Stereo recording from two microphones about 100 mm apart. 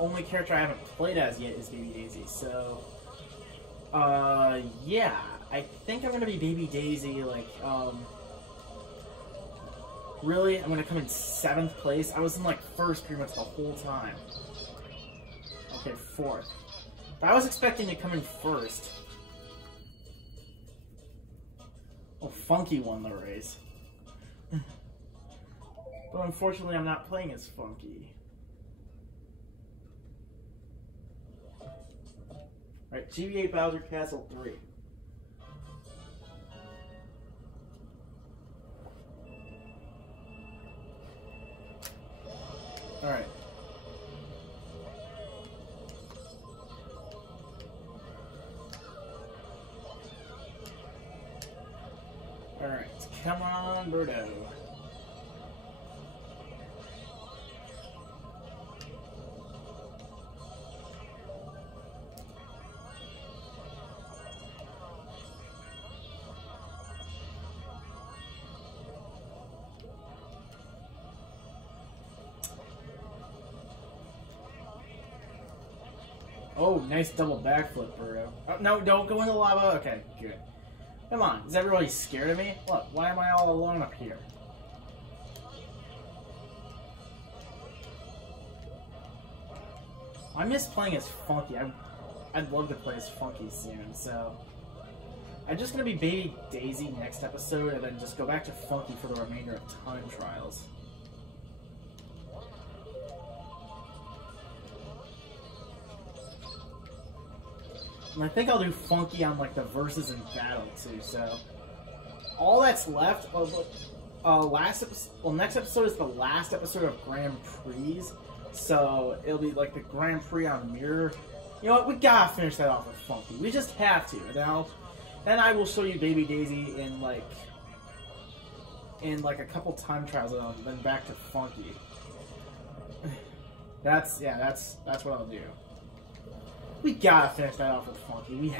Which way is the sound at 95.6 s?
75° right (ahead or behind).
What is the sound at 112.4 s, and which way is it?
Speech, 80° right.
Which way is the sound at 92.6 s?
70° right (ahead or behind).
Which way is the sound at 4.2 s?
90° right.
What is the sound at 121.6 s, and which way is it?
A man's voice, 80° right.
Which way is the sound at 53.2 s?
75° right (ahead or behind).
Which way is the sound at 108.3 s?
75° right (ahead or behind).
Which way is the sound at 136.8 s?
80° right.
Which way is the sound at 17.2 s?
70° right (ahead or behind).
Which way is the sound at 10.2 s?
70° right (ahead or behind).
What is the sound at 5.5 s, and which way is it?
Speech, 75° right (ahead or behind).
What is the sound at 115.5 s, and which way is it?
A man's voice, 75° right (ahead or behind).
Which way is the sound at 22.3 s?
75° right (ahead or behind).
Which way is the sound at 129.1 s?
70° right (ahead or behind).